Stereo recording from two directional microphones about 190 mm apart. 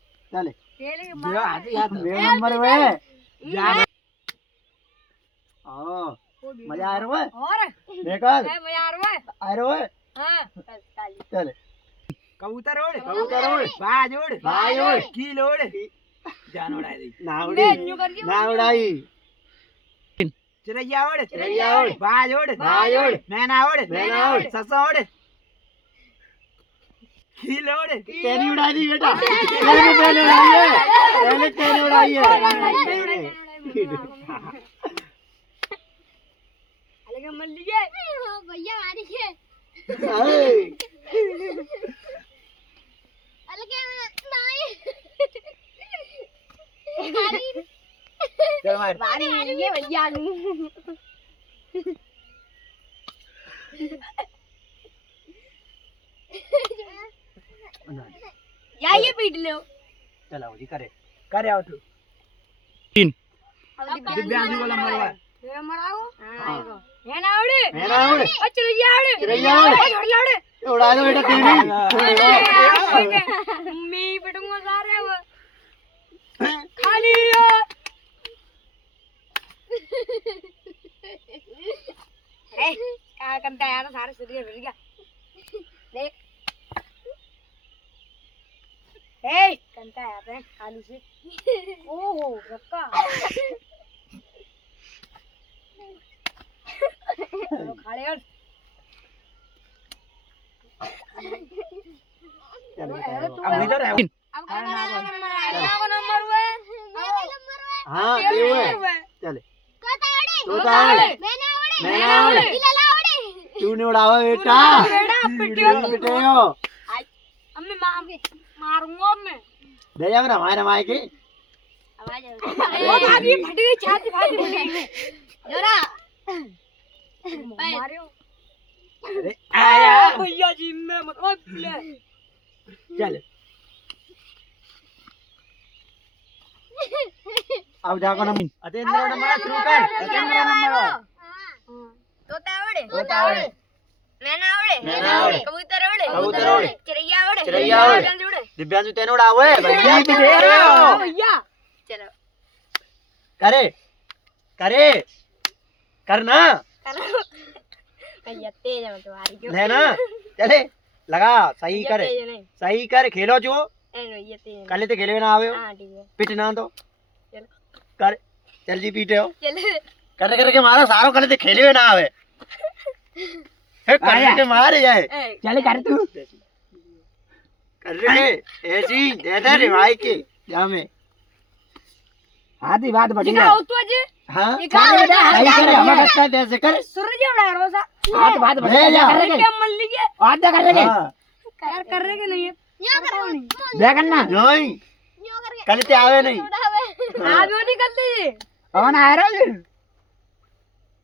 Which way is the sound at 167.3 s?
10° right (ahead or behind).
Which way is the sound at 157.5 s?
10° right (ahead or behind).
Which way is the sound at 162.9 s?
10° left (ahead or behind).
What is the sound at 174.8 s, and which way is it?
A man's voice, 20° left (ahead or behind).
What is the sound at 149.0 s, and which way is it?
Speech, 25° right (ahead or behind).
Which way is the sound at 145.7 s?
20° right (ahead or behind).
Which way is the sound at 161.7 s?
5° right (ahead or behind).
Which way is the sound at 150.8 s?
15° right (ahead or behind).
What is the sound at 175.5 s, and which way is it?
Speech, 5° left (ahead or behind).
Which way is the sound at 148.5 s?
10° right (ahead or behind).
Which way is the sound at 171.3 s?
5° left (ahead or behind).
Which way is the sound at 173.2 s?
30° right (ahead or behind).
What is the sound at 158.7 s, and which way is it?
Speech, 10° right (ahead or behind).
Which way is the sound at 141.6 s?
10° left (ahead or behind).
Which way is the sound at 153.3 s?
30° left (ahead or behind).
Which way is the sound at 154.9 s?
5° right (ahead or behind).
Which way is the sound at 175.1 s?
20° right (ahead or behind).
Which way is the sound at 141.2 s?
Centre (ahead or behind).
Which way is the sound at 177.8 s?
Centre (ahead or behind).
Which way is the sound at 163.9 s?
10° right (ahead or behind).